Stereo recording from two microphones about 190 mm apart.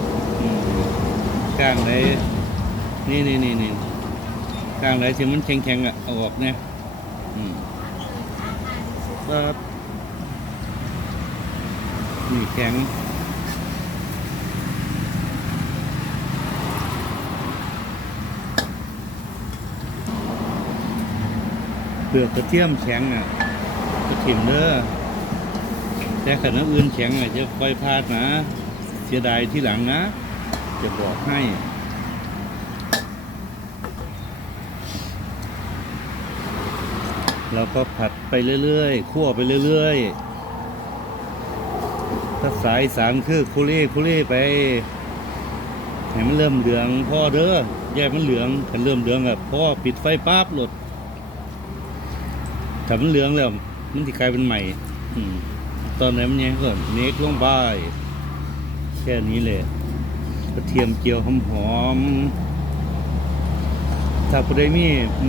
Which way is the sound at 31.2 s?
55° right (ahead or behind).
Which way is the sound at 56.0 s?
50° right (ahead or behind).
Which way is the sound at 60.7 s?
55° right (ahead or behind).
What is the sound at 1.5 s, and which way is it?
Speech, 50° right (ahead or behind).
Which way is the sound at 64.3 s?
55° right (ahead or behind).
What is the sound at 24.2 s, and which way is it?
Speech, 55° right (ahead or behind).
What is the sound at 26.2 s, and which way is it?
Speech, 50° right (ahead or behind).